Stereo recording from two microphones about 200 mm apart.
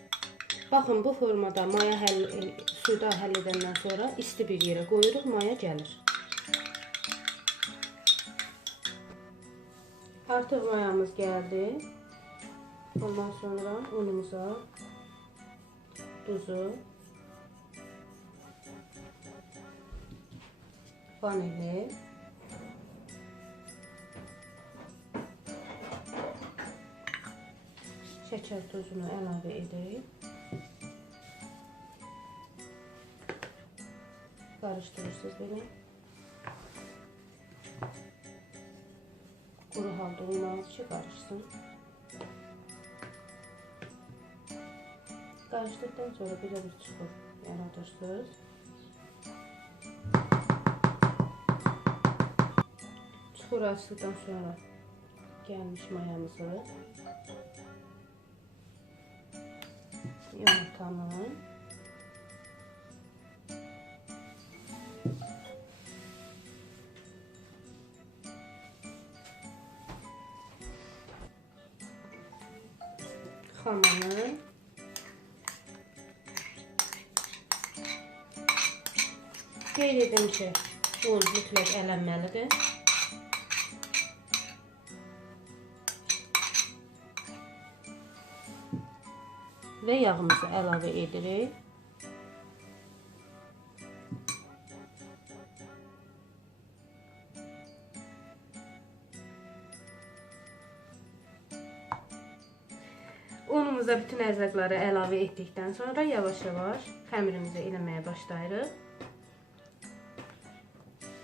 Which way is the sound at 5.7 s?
5° right (ahead or behind).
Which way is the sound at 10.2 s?
25° right (ahead or behind).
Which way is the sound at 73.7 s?
30° right (ahead or behind).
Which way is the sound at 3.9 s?
40° right (ahead or behind).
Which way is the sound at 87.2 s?
Centre (ahead or behind).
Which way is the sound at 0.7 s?
35° right (ahead or behind).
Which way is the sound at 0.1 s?
5° right (ahead or behind).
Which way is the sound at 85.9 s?
5° right (ahead or behind).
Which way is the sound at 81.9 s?
30° right (ahead or behind).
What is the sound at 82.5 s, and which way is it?
Cutlery, 5° right (ahead or behind).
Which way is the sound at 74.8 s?
Centre (ahead or behind).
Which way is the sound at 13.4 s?
20° right (ahead or behind).